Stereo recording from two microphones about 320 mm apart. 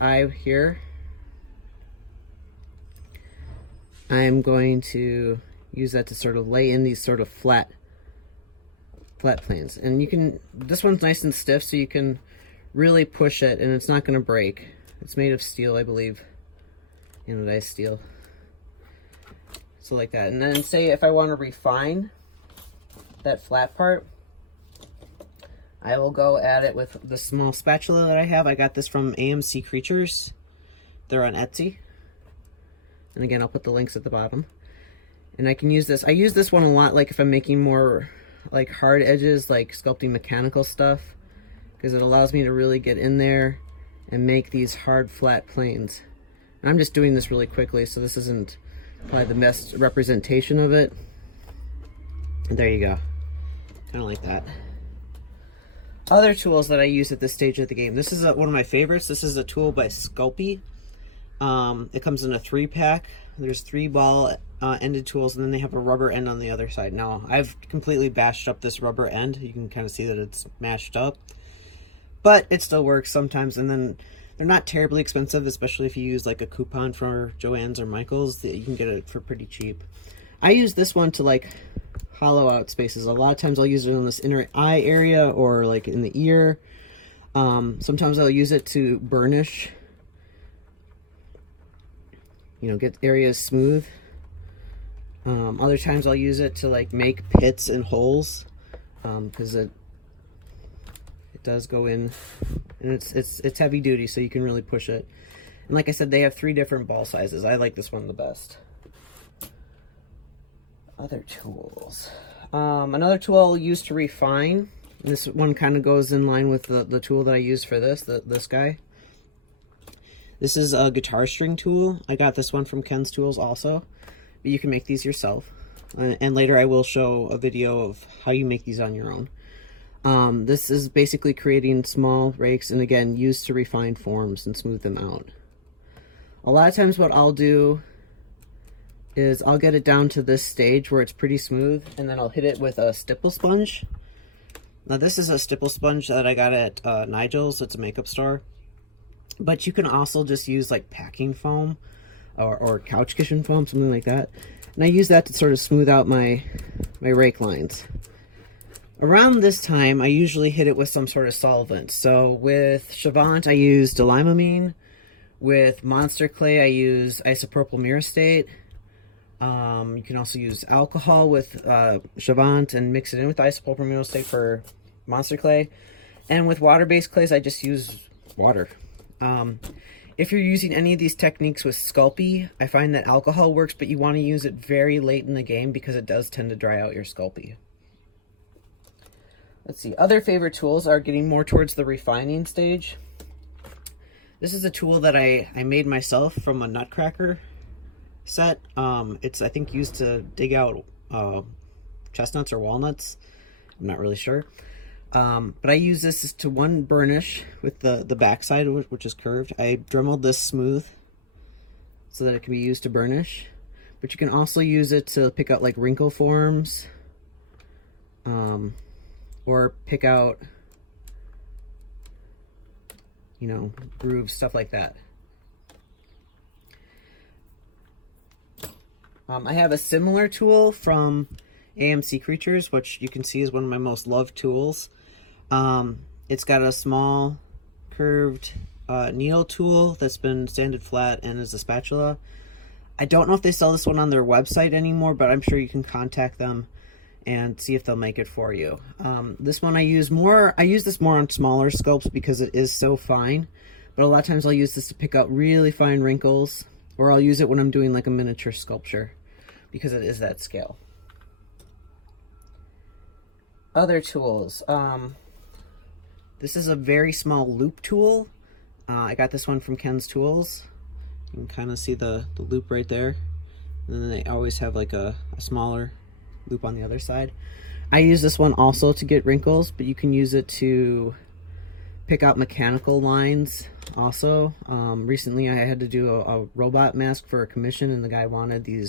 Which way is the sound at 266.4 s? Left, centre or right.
Left.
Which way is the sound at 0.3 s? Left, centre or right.
Left.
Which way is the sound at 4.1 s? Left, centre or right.
Right.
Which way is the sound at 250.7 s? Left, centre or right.
Left.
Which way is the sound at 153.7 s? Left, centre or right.
Right.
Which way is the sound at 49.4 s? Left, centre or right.
Left.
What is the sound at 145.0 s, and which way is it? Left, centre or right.
Speech, left.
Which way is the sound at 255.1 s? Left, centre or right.
Right.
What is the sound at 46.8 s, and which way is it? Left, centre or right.
Speech, left.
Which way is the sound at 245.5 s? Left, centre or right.
Left.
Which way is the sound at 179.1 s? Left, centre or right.
Left.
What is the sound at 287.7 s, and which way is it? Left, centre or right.
Speech, left.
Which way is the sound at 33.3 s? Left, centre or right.
Left.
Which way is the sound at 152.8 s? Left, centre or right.
Left.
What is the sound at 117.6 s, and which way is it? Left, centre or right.
Speech, left.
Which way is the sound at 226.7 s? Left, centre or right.
Left.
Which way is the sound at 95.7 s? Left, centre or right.
Left.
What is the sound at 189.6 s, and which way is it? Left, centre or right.
Speech, left.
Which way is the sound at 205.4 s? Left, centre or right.
Left.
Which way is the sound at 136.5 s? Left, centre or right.
Left.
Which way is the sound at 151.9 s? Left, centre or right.
Left.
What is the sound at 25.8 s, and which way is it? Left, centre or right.
Speech, left.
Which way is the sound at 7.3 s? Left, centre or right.
Right.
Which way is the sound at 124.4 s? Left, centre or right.
Left.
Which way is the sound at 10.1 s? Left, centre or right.
Left.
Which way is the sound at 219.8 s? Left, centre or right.
Left.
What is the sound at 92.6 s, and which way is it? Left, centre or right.
Speech, right.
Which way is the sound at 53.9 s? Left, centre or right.
Left.